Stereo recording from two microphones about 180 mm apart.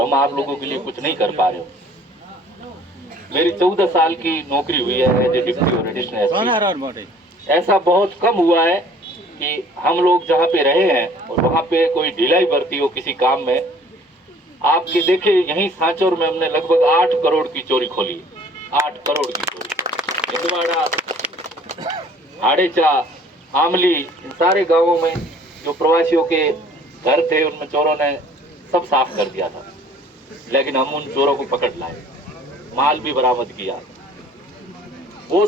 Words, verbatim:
हम आप लोगों के लिए कुछ नहीं कर पा रहे हो। मेरी चौदह साल की नौकरी हुई है एज ए डिप्टी और एडिशनल एसपी। ऐसा बहुत कम हुआ है कि हम लोग जहाँ पे रहे हैं और वहाँ पे कोई ढिलाई बरती हो किसी काम में। आपके देखे यहीं सांचौर में हमने लगभग आठ करोड़ की चोरी खोली, आठ करोड़ की चोरी। हिंदवाड़ा, हाड़ेचा, आमली, इन सारे गांवों में जो प्रवासियों के घर थे उनमें चोरों ने सब साफ कर दिया था, लेकिन हम उन चोरों को पकड़ लाए, माल भी बरामद किया। वो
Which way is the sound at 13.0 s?
15° left (ahead or behind).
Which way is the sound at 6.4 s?
25° right (ahead or behind).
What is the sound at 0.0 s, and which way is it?
Speech, 15° left (ahead or behind).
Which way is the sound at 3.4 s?
15° left (ahead or behind).